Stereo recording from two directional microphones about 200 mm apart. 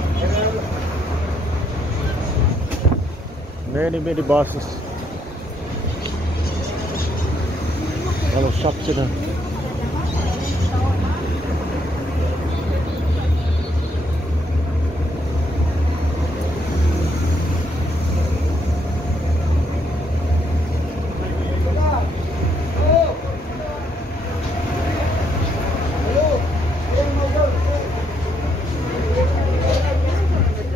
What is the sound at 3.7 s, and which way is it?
Speech, 10° right (ahead or behind).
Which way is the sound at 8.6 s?
35° right (ahead or behind).